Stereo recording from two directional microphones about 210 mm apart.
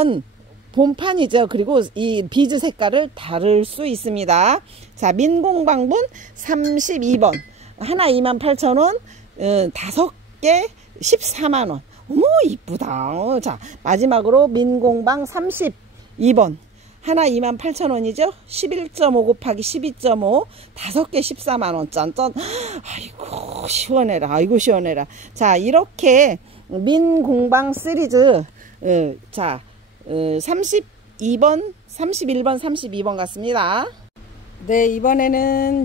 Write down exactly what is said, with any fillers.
본판이죠. 그리고 이 비즈 색깔을 다를 수 있습니다. 자, 민공방분 삼십이 번 하나 이만 팔천 원, 다섯 개 십사만 원. 어머 이쁘다. 자, 마지막으로 민공방 삼십이 번 하나 이만 팔천 원이죠. 십일 점 오 곱하기 십이 점 오 다섯 개 십사만 원. 짠짠. 아이고 시원해라. 아이고 시원해라. 자, 이렇게 민공방 시리즈 어, 자 어, 삼십이 번 삼십일 번 삼십이 번 같습니다. 네, 이번에는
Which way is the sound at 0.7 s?
20° right (ahead or behind).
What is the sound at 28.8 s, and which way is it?
A woman's voice, 35° right (ahead or behind).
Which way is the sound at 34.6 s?
40° left (ahead or behind).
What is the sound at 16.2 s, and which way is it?
Speech, 35° right (ahead or behind).